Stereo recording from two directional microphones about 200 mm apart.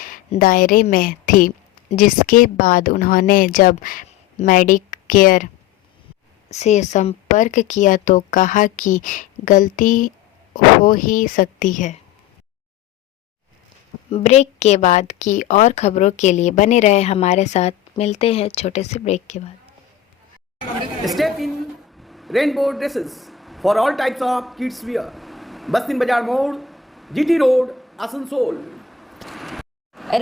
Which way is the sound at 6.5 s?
35° left (ahead or behind).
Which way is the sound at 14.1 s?
35° left (ahead or behind).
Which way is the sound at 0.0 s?
45° left (ahead or behind).